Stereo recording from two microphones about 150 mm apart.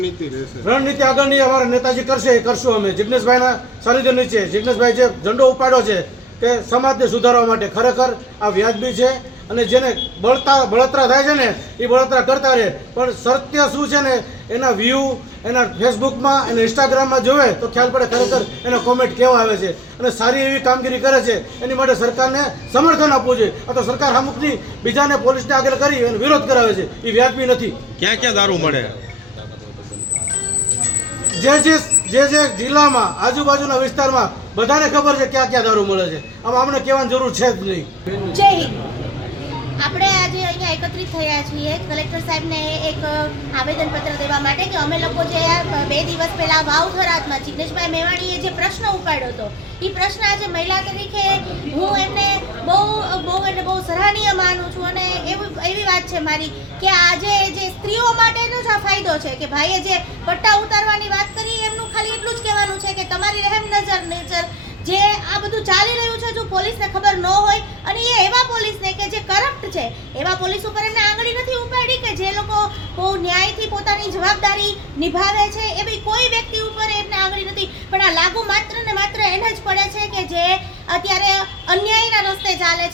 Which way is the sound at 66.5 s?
25° right (ahead or behind).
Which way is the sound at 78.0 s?
30° right (ahead or behind).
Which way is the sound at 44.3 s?
25° right (ahead or behind).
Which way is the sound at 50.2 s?
30° right (ahead or behind).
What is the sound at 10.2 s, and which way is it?
A man's voice, 20° right (ahead or behind).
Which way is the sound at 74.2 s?
25° right (ahead or behind).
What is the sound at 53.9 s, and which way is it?
A woman's voice, 30° right (ahead or behind).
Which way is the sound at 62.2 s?
30° right (ahead or behind).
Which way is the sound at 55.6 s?
30° right (ahead or behind).